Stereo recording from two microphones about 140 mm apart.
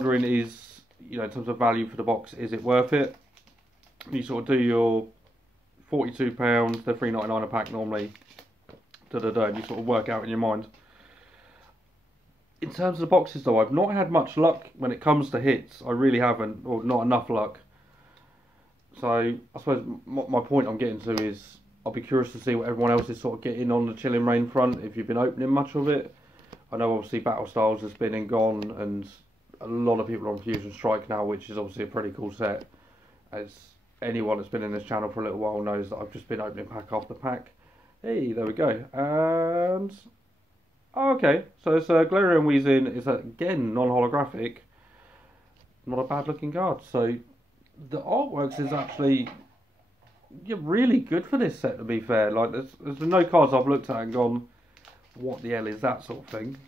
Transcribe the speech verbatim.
is, you know, in terms of value for the box, is it worth it? You sort of do your forty-two pounds, they're three ninety-nine a pack normally, da da da, and you sort of work out in your mind. In terms of the boxes though, I've not had much luck when it comes to hits. I really haven't, or not enough luck. So I suppose my point I'm getting to is I'll be curious to see what everyone else is sort of getting on the Chilling Reign front, if you've been opening much of it. I know obviously Battle Styles has been and gone, and a lot of people are on Fusion Strike now, which is obviously a pretty cool set. As anyone that's been in this channel for a little while knows that I've just been opening pack after pack. Hey, there we go. And oh, okay, so it's a Galarian Weezing. It's again non-holographic. Not a bad looking card. So the artworks is actually, yeah, really good for this set, to be fair. Like there's, there's no cards I've looked at and gone, what the hell is that sort of thing.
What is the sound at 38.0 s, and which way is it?
Speech, 15° right (ahead or behind).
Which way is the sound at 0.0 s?
10° right (ahead or behind).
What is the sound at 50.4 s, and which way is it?
Speech, 20° right (ahead or behind).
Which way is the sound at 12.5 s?
Centre (ahead or behind).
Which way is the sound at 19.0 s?
15° right (ahead or behind).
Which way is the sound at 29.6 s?
15° right (ahead or behind).